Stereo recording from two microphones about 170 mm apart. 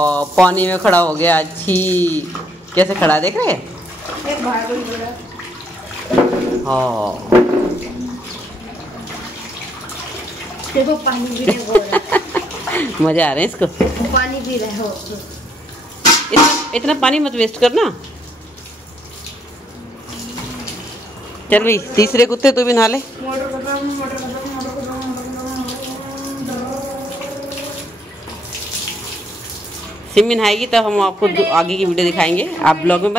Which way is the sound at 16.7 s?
5° left (ahead or behind).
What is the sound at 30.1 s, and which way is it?
Speech, centre (ahead or behind).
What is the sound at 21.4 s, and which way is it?
Speech, 10° left (ahead or behind).